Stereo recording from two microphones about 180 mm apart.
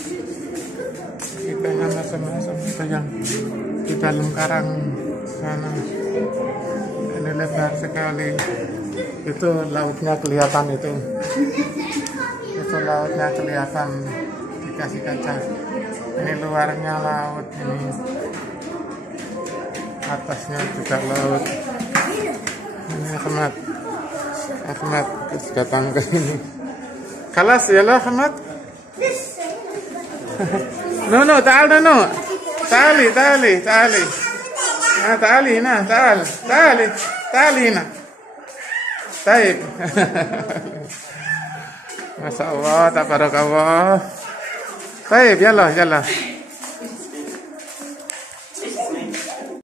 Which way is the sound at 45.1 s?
5° left (ahead or behind).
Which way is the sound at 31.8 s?
5° left (ahead or behind).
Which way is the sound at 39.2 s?
Centre (ahead or behind).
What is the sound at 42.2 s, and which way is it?
A man's voice, 10° left (ahead or behind).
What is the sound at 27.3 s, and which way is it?
A woman's voice, 5° right (ahead or behind).